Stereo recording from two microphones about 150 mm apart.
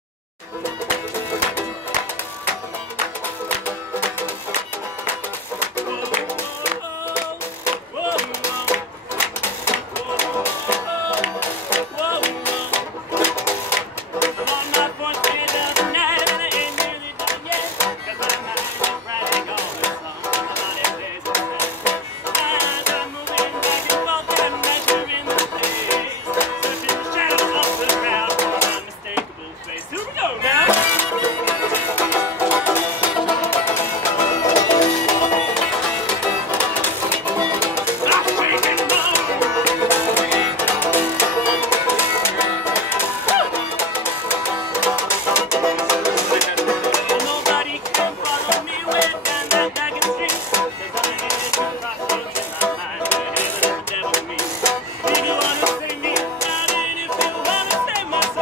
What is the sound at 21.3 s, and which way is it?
Music, 15° left (ahead or behind).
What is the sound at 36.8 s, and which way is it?
Music, 15° left (ahead or behind).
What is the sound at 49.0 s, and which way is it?
Music, 15° left (ahead or behind).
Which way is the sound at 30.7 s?
15° left (ahead or behind).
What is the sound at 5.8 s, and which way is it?
Music, 15° left (ahead or behind).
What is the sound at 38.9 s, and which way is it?
Music, 15° left (ahead or behind).